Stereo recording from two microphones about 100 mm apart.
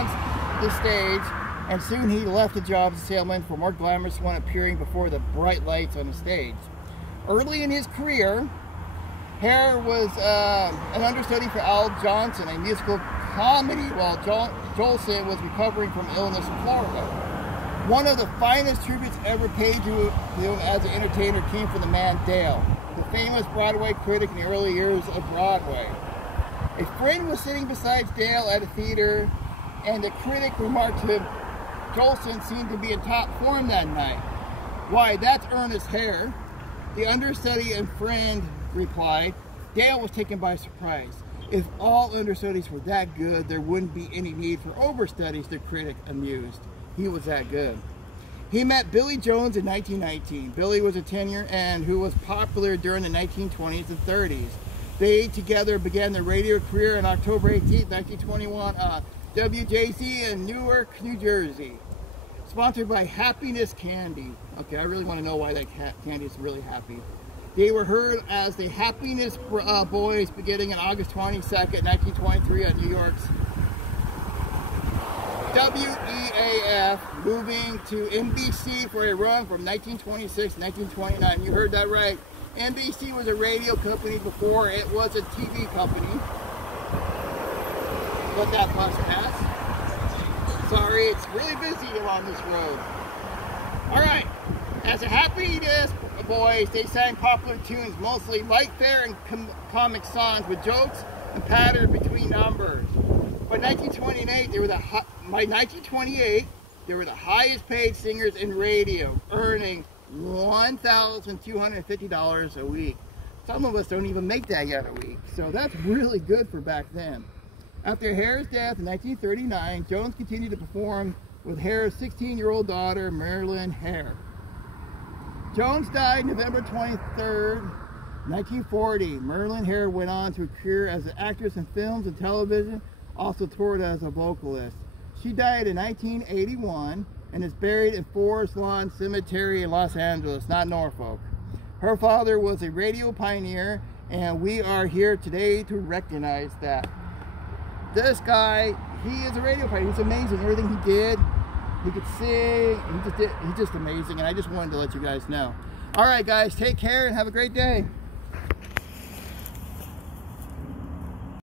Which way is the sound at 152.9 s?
30° right (ahead or behind).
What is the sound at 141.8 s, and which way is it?
Speech, 30° right (ahead or behind).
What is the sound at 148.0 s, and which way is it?
Speech, 40° right (ahead or behind).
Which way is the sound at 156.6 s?
50° right (ahead or behind).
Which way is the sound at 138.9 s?
40° right (ahead or behind).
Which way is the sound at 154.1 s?
50° right (ahead or behind).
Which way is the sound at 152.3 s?
45° right (ahead or behind).